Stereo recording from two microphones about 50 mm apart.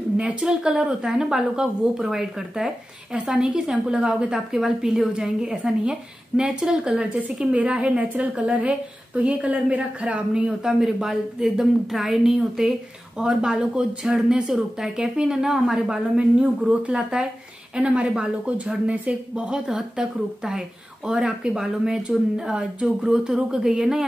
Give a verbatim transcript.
Natural colour होता है ना बालों का, वो प्रोवाइड करता है। ऐसा नहीं कि शैम्पू लगाओगे तो आपके बाल पीले हो जाएंगे, ऐसा नहीं है। नेचुरल कलर, जैसे कि मेरा है नेचुरल कलर है, तो ये कलर मेरा खराब नहीं होता, मेरे बाल एकदम ड्राई नहीं होते और बालों को झड़ने से रोकता है। कैफीन है ना हमारे बालों में न्यू ग्रोथ लाता है एंड हमारे बालों को झड़ने से बहुत हद तक रोकता है। और आपके बालों में जो जो ग्रोथ रुक गई है ना,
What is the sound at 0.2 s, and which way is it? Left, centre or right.
A woman's voice, centre.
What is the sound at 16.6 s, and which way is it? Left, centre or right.
A woman's voice, right.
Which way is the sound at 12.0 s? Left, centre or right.
Centre.